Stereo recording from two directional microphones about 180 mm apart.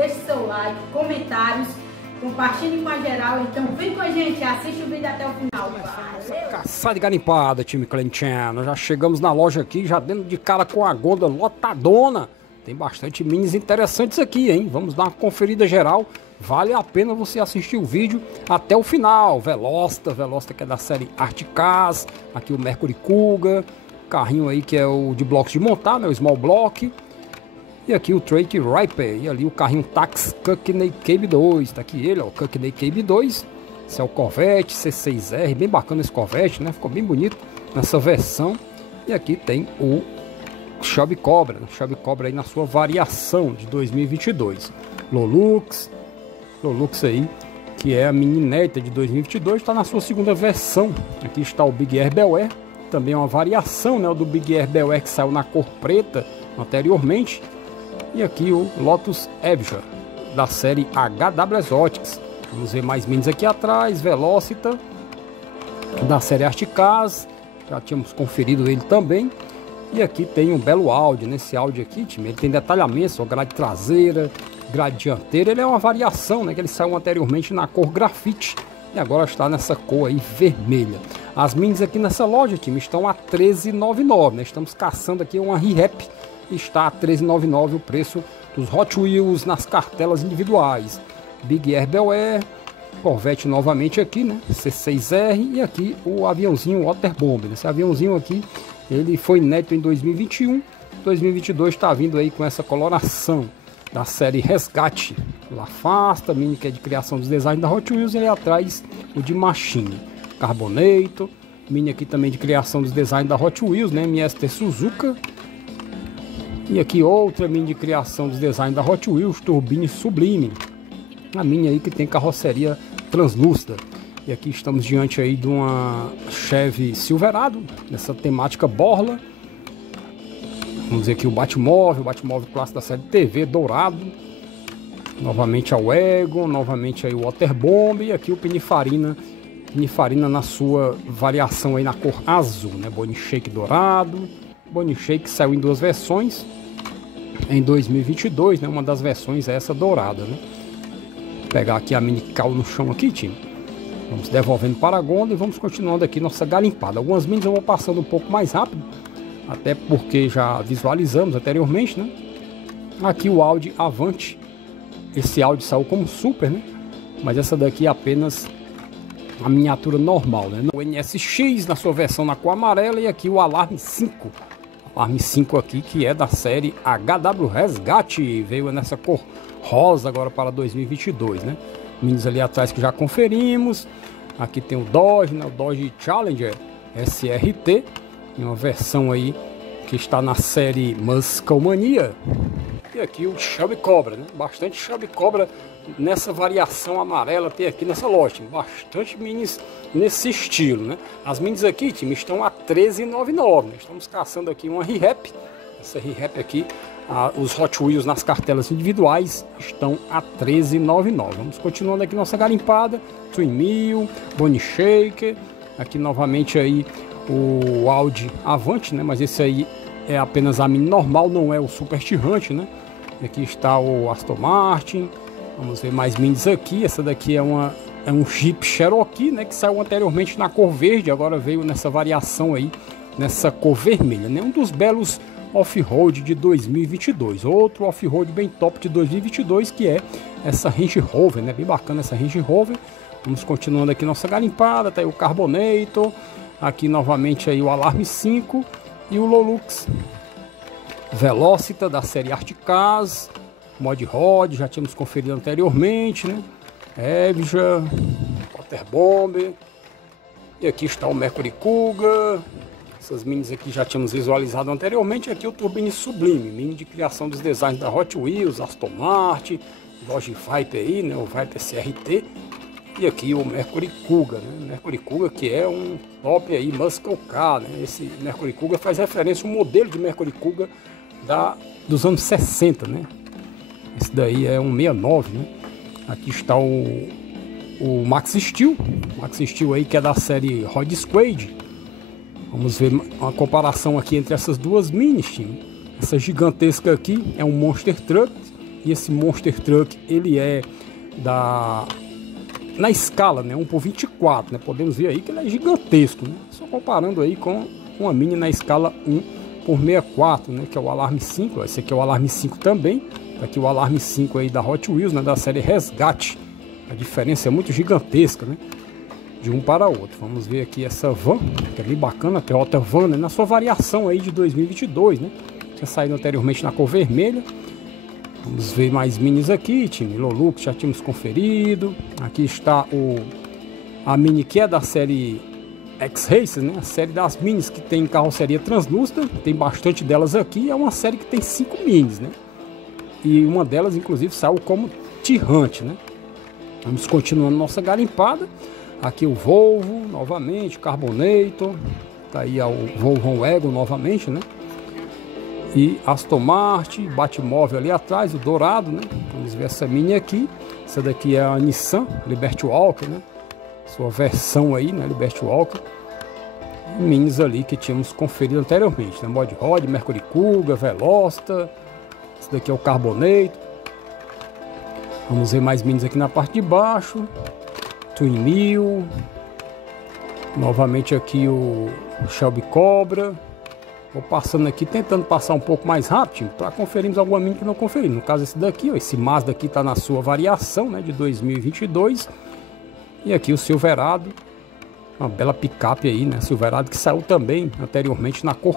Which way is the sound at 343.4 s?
30° left (ahead or behind).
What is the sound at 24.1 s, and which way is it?
Speech, 35° left (ahead or behind).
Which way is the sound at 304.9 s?
35° left (ahead or behind).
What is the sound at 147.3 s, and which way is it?
Speech, 35° left (ahead or behind).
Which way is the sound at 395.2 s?
30° left (ahead or behind).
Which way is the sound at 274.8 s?
35° left (ahead or behind).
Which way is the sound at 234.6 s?
40° left (ahead or behind).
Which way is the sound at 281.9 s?
30° left (ahead or behind).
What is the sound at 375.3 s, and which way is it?
Speech, 30° left (ahead or behind).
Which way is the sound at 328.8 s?
30° left (ahead or behind).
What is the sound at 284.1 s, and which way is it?
Speech, 35° left (ahead or behind).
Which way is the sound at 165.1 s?
30° left (ahead or behind).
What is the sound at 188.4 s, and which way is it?
Speech, 30° left (ahead or behind).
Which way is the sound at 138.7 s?
30° left (ahead or behind).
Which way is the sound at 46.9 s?
30° left (ahead or behind).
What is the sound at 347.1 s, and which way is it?
Speech, 35° left (ahead or behind).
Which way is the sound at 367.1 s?
30° left (ahead or behind).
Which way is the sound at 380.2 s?
40° left (ahead or behind).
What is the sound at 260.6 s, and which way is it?
Speech, 30° left (ahead or behind).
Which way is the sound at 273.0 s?
35° left (ahead or behind).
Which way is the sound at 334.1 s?
35° left (ahead or behind).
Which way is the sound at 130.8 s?
30° left (ahead or behind).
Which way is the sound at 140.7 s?
30° left (ahead or behind).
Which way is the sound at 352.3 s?
30° left (ahead or behind).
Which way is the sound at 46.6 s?
35° left (ahead or behind).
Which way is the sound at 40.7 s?
40° left (ahead or behind).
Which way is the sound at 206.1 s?
35° left (ahead or behind).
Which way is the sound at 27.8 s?
40° left (ahead or behind).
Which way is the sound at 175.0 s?
35° left (ahead or behind).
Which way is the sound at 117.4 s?
30° left (ahead or behind).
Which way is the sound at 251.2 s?
35° left (ahead or behind).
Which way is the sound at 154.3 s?
35° left (ahead or behind).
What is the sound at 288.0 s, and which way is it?
Speech, 30° left (ahead or behind).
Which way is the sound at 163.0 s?
30° left (ahead or behind).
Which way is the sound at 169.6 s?
35° left (ahead or behind).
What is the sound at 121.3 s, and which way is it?
Speech, 35° left (ahead or behind).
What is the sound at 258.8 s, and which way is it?
Speech, 35° left (ahead or behind).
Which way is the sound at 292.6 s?
30° left (ahead or behind).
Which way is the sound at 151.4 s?
35° left (ahead or behind).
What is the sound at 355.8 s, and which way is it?
Speech, 35° left (ahead or behind).